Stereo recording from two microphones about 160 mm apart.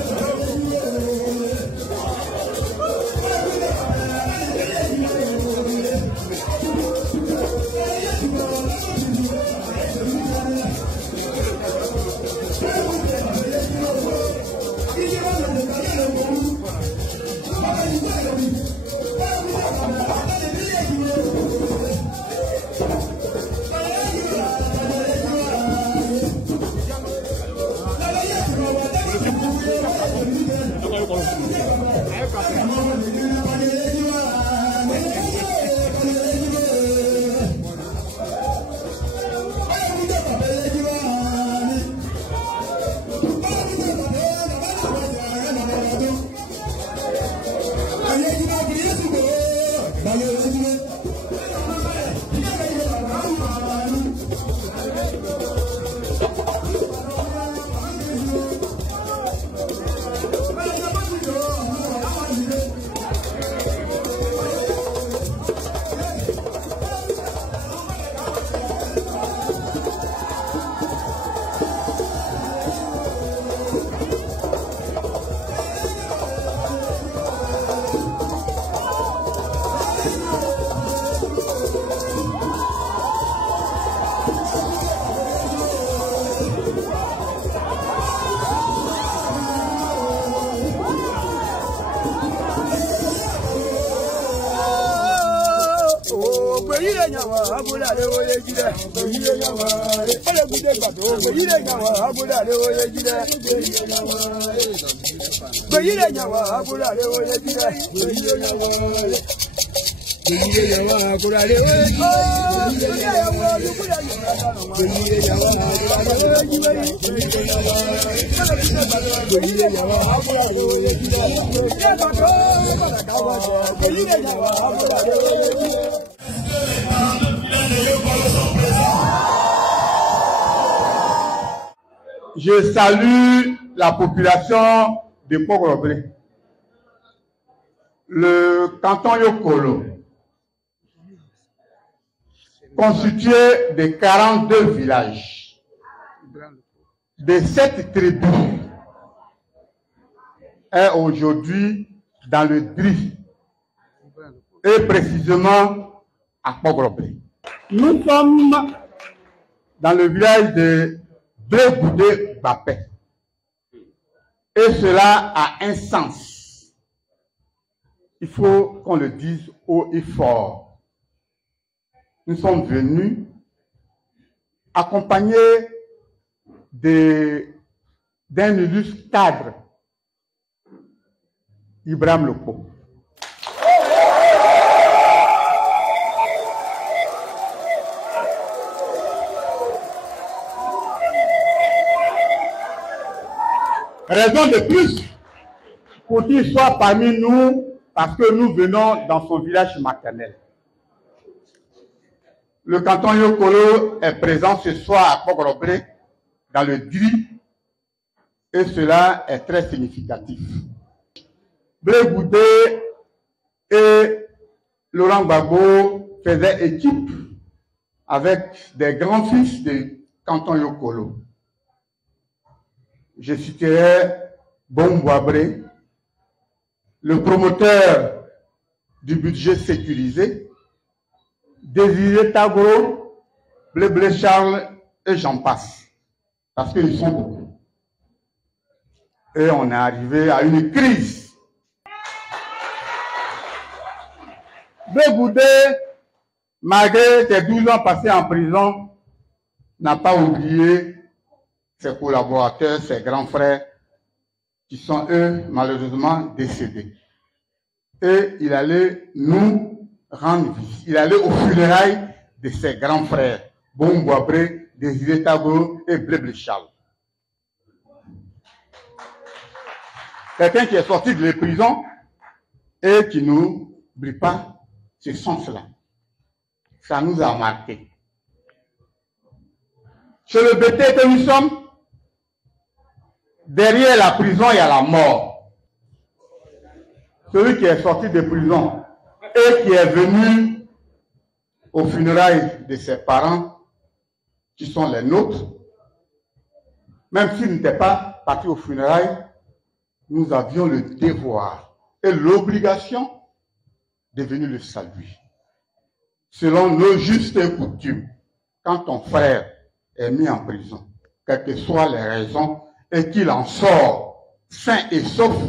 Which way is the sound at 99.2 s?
Centre (ahead or behind).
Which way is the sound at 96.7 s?
Centre (ahead or behind).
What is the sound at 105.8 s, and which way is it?
Music, centre (ahead or behind).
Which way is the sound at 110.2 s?
75° left (ahead or behind).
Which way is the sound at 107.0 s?
65° left (ahead or behind).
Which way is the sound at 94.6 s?
Centre (ahead or behind).